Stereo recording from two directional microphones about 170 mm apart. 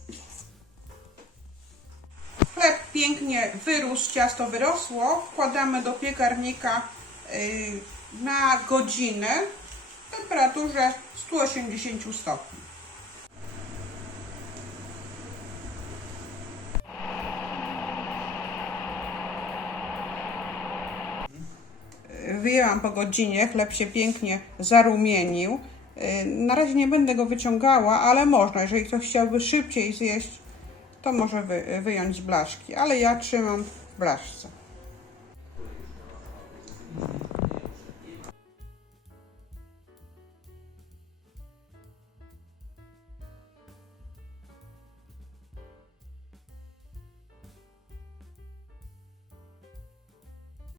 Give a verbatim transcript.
Chleb pięknie wyrósł, ciasto wyrosło. Wkładamy do piekarnika na godzinę w temperaturze sto osiemdziesiąt stopni. Wyjęłam po godzinie, chleb się pięknie zarumienił. Na razie nie będę go wyciągała, ale można, jeżeli ktoś chciałby szybciej zjeść, to może wy, wyjąć z blaszki, ale ja trzymam w blaszce.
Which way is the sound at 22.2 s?
55° left (ahead or behind).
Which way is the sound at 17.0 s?
5° left (ahead or behind).